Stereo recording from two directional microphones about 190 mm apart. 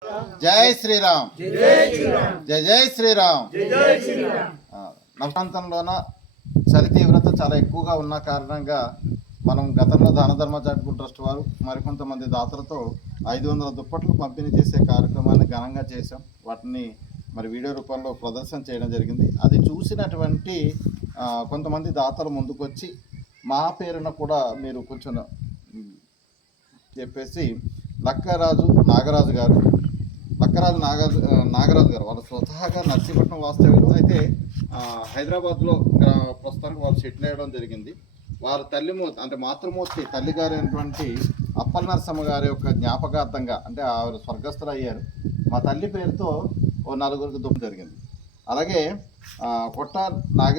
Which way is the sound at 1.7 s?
45° right (ahead or behind).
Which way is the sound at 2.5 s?
20° left (ahead or behind).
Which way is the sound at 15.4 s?
15° left (ahead or behind).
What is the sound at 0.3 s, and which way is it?
A man's voice, 15° left (ahead or behind).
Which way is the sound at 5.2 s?
15° left (ahead or behind).